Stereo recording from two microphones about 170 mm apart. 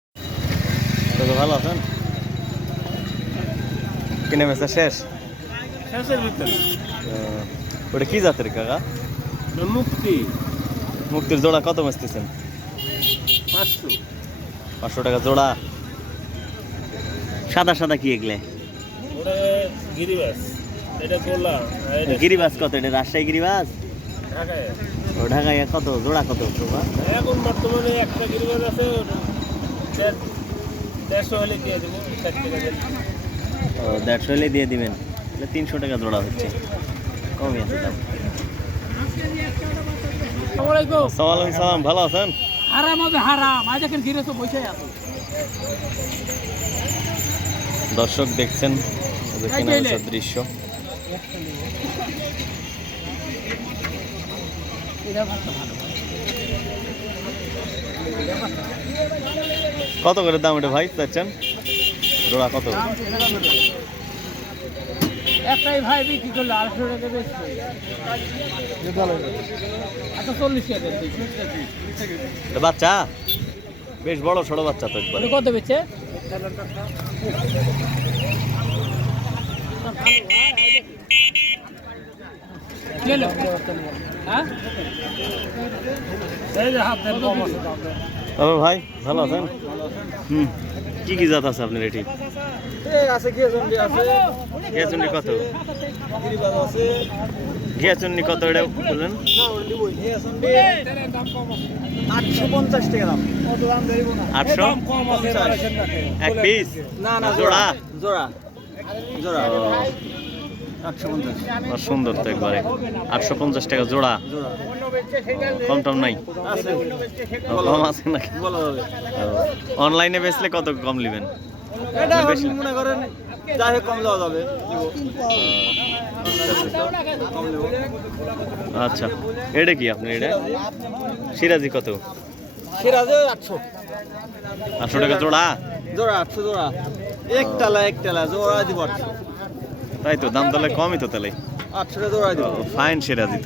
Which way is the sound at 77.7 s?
60° right (ahead or behind).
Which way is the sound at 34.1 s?
10° left (ahead or behind).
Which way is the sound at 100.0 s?
50° left (ahead or behind).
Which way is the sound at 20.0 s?
35° left (ahead or behind).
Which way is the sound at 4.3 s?
15° right (ahead or behind).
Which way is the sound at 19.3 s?
35° left (ahead or behind).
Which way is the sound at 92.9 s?
20° left (ahead or behind).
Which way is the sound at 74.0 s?
Centre (ahead or behind).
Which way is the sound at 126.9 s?
65° left (ahead or behind).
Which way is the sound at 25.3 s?
15° left (ahead or behind).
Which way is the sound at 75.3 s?
35° left (ahead or behind).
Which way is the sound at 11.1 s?
Centre (ahead or behind).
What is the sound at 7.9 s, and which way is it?
Speech, 10° right (ahead or behind).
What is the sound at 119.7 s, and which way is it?
Speech, 5° right (ahead or behind).